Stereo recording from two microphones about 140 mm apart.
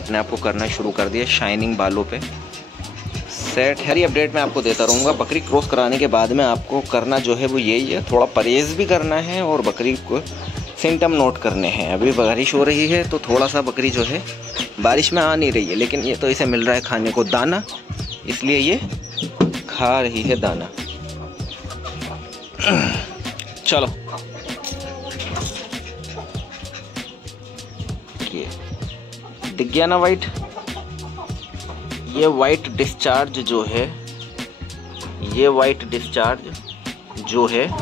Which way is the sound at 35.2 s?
15° left (ahead or behind).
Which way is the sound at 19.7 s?
20° right (ahead or behind).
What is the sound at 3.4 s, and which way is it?
Speech, centre (ahead or behind).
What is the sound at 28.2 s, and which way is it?
Music, centre (ahead or behind).